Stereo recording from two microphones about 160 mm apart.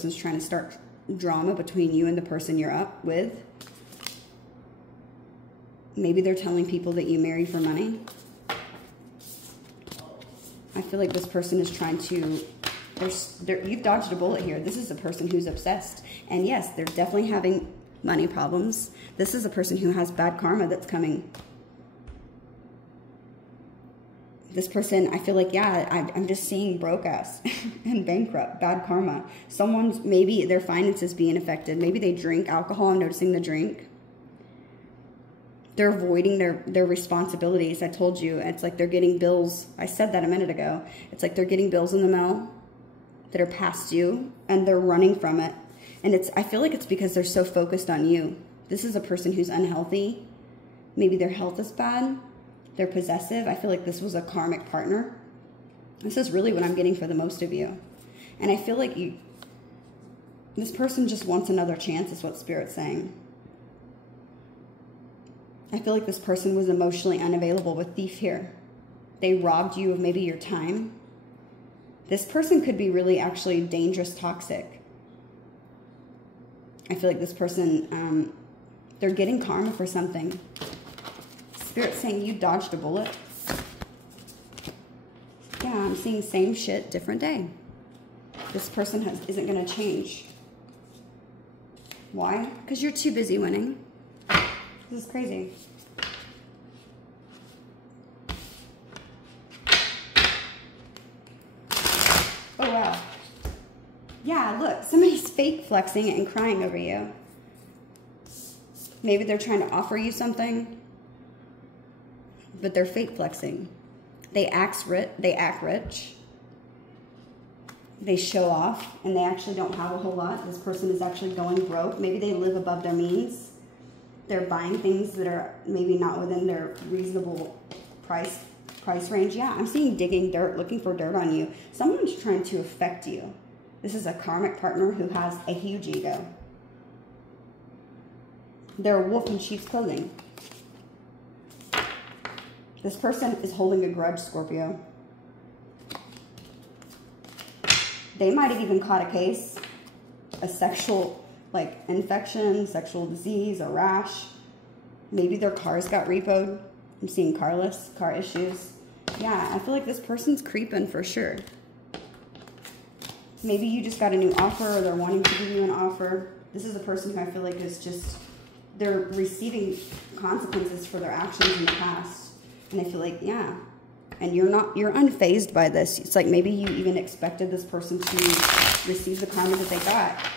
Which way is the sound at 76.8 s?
55° left (ahead or behind).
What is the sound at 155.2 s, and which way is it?
A woman's voice, 50° left (ahead or behind).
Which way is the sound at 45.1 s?
60° left (ahead or behind).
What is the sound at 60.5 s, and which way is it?
A woman's voice, 60° left (ahead or behind).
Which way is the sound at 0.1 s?
65° left (ahead or behind).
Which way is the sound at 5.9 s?
65° left (ahead or behind).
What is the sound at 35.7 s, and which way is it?
A woman's voice, 65° left (ahead or behind).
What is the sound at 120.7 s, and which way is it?
Speech, 35° left (ahead or behind).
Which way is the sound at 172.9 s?
55° left (ahead or behind).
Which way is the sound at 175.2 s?
70° left (ahead or behind).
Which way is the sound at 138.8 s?
45° left (ahead or behind).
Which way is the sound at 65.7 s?
60° left (ahead or behind).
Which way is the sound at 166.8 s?
50° left (ahead or behind).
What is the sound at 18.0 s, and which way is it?
Speech, 90° left.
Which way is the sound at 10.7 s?
65° left (ahead or behind).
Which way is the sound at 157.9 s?
50° left (ahead or behind).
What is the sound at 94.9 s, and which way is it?
A woman's voice, 50° left (ahead or behind).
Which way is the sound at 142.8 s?
50° left (ahead or behind).